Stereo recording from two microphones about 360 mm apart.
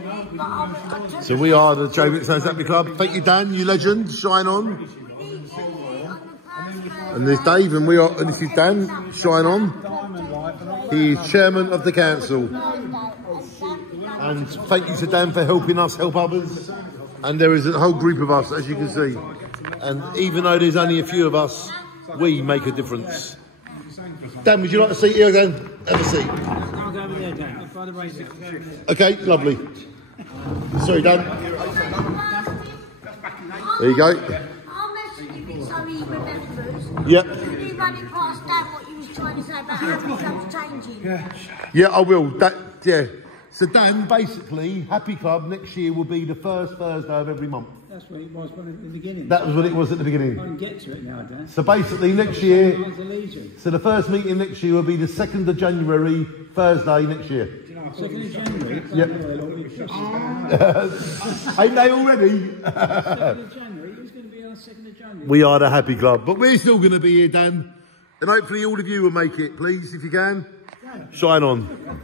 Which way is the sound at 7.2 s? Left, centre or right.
Centre.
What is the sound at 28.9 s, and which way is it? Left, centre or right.
A man's voice, right.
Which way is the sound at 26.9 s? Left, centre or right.
Centre.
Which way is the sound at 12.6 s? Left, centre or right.
Right.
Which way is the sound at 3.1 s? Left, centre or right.
Right.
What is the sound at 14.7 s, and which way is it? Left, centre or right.
A man's voice, centre.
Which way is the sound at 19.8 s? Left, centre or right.
Centre.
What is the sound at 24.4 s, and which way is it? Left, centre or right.
A man's voice, right.